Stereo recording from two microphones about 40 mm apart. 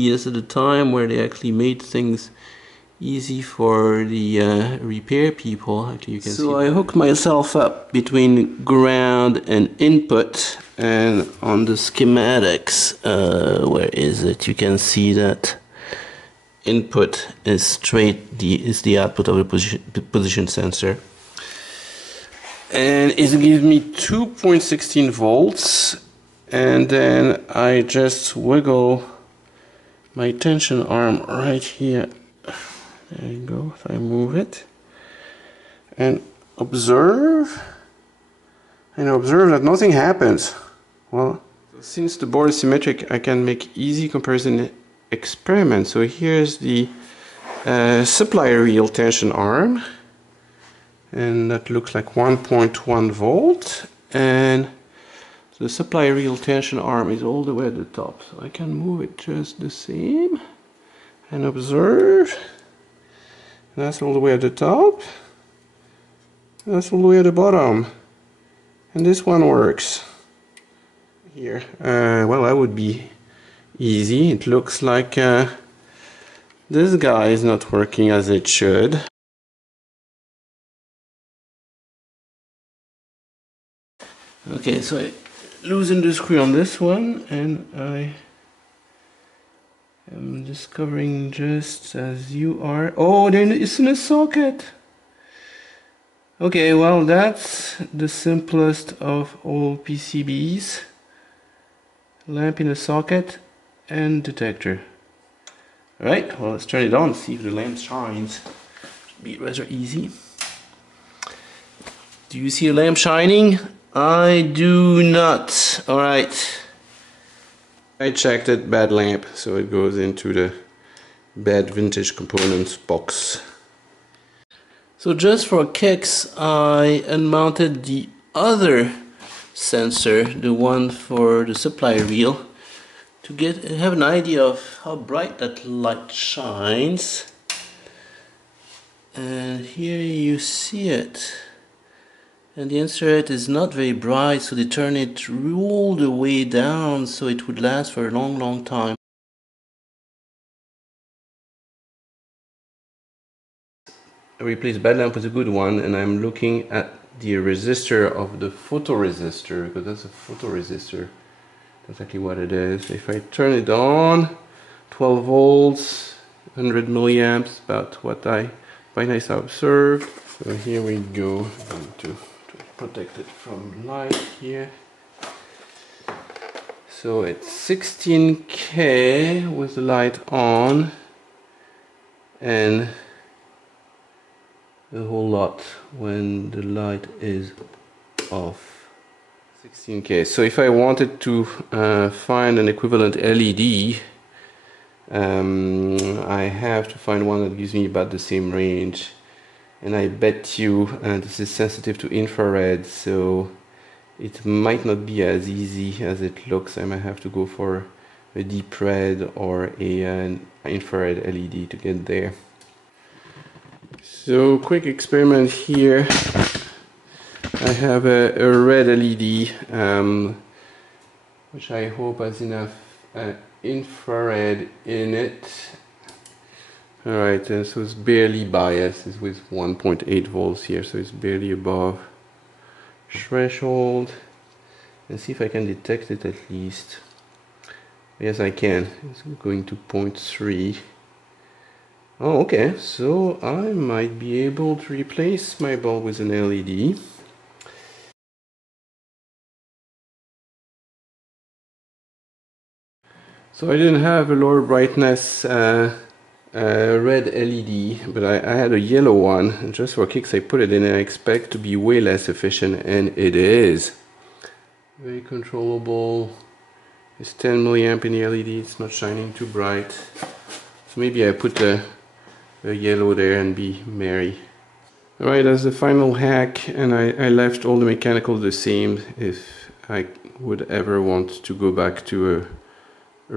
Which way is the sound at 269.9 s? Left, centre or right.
Right.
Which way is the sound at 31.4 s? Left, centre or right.
Centre.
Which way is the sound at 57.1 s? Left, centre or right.
Right.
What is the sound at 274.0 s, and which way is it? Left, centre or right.
Speech, right.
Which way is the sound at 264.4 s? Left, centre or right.
Right.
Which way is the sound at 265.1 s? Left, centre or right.
Right.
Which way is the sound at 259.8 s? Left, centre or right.
Right.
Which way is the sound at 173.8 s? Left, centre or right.
Right.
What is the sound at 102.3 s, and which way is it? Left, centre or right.
Speech, centre.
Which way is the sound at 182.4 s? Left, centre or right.
Right.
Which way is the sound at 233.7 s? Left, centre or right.
Right.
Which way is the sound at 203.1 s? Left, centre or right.
Centre.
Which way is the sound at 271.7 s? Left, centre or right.
Right.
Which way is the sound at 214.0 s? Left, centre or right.
Right.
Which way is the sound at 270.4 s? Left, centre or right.
Right.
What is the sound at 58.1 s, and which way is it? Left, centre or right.
Speech, right.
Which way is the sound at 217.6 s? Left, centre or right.
Right.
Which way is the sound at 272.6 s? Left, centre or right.
Right.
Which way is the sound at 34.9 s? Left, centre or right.
Right.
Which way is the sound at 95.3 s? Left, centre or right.
Centre.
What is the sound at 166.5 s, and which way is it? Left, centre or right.
Speech, right.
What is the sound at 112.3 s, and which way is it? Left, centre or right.
Speech, centre.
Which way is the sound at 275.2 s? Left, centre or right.
Centre.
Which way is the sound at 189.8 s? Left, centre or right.
Right.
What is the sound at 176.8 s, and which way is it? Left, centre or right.
Speech, centre.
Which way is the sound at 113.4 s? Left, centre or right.
Centre.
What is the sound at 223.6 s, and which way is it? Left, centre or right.
Speech, right.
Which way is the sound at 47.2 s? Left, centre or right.
Centre.